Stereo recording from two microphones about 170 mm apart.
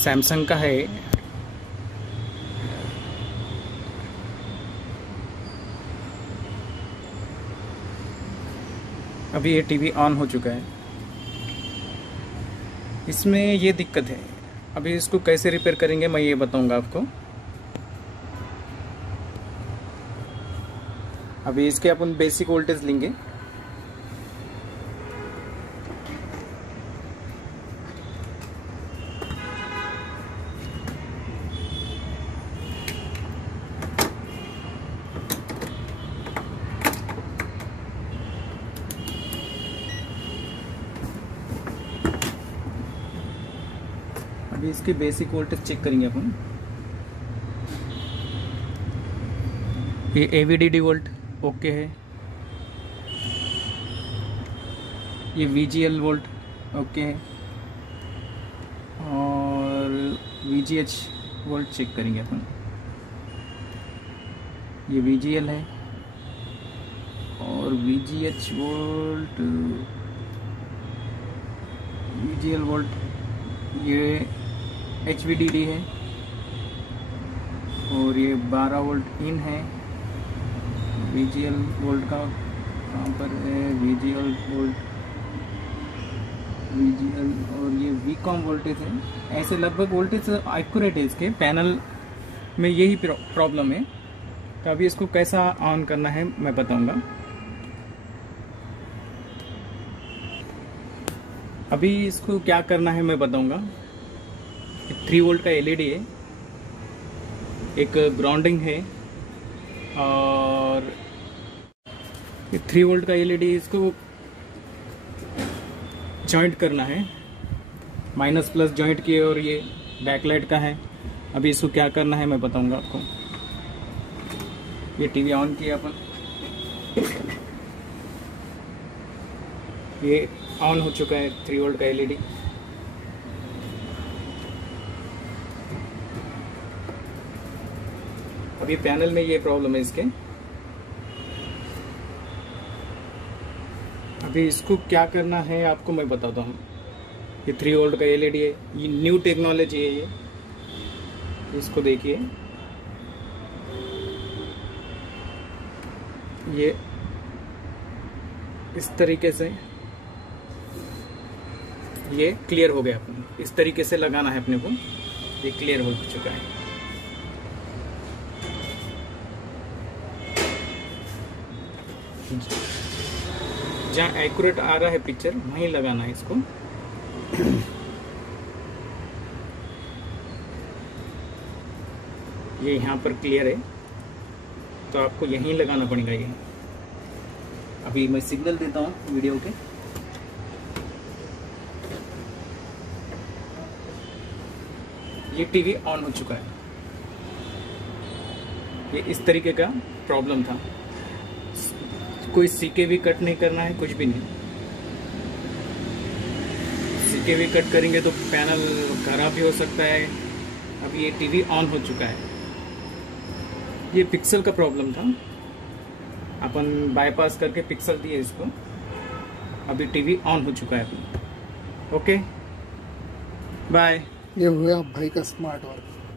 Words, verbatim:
Samsung का है। अभी ये टीवी ऑन हो चुका है। इसमें ये दिक्कत है, अभी इसको कैसे रिपेयर करेंगे मैं ये बताऊंगा आपको। अभी इसके अपन बेसिक वोल्टेज लेंगे। अभी इसकी बेसिक वोल्टेज चेक करेंगे अपन। ये A V D D volt okay है, ये we G L volt okay है, और we ji H volt check करेंगे अपन। ये वी जी एल है और we ji H volt, we G L volt, ये एच वी डी डी है और ये बारह वोल्ट इन है। वी जी एल वोल्ट का कहाँ पर है, we G L volt, we G L, और ये वी कॉम वोल्टेज है। ऐसे लगभग वोल्टेज एक्यूरेट है इसके। पैनल में यही प्रॉब्लम है, तो अभी इसको कैसा ऑन करना है मैं बताऊंगा। अभी इसको क्या करना है मैं बताऊंगा। थ्री वोल्ट का एल ई डी है, एक ग्राउंडिंग है, और ये थ्री वोल्ट का एल ई डी, इसको जॉइंट करना है। माइनस प्लस जॉइंट किए और ये बैकलाइट का है। अभी इसको क्या करना है मैं बताऊंगा आपको। ये टीवी ऑन किया अपन, ये ऑन हो चुका है थ्री वोल्ट का एल ई डी। अभी पैनल में ये प्रॉब्लम है इसके। अभी इसको क्या करना है आपको मैं बताता हूँ। ये थ्री वोल्ट का एल ई डी है, ये न्यू टेक्नोलॉजी है। ये इसको देखिए, ये इस तरीके से ये क्लियर हो गया। अपन इस तरीके से लगाना है अपने को, ये क्लियर हो चुका है। जहाँ एक्यूरेट आ रहा है पिक्चर वहीं लगाना है इसको। ये यहाँ पर क्लियर है, तो आपको यहीं लगाना पड़ेगा ये। अभी मैं सिग्नल देता हूँ वीडियो के। ये टीवी ऑन हो चुका है। ये इस तरीके का प्रॉब्लम था। कोई सीके भी कट नहीं करना है, कुछ भी नहीं। सीके भी कट करेंगे तो पैनल खराब भी हो सकता है। अभी ये टीवी ऑन हो चुका है। ये पिक्सल का प्रॉब्लम था, अपन बाईपास करके पिक्सल दिए इसको। अभी टीवी ऑन हो चुका है अभी। Okay bye. ये हुआ भाई का स्मार्ट वर्क।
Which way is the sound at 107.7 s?
45° right (ahead or behind).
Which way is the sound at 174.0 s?
50° right (ahead or behind).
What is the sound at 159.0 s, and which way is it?
Speech, 60° right (ahead or behind).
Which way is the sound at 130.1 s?
50° right (ahead or behind).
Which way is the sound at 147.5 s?
65° right (ahead or behind).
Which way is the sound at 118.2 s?
30° right (ahead or behind).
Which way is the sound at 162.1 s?
60° right (ahead or behind).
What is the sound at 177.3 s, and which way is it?
Vehicle, 15° left (ahead or behind).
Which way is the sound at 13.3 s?
Centre (ahead or behind).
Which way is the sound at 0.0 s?
5° left (ahead or behind).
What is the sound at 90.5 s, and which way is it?
Speech, 25° right (ahead or behind).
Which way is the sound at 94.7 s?
45° right (ahead or behind).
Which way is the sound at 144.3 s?
65° right (ahead or behind).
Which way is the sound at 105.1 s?
50° right (ahead or behind).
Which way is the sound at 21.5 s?
25° right (ahead or behind).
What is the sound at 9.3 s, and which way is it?
Speech, 5° left (ahead or behind).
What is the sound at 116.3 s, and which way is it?
Speech, 50° right (ahead or behind).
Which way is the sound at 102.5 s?
40° right (ahead or behind).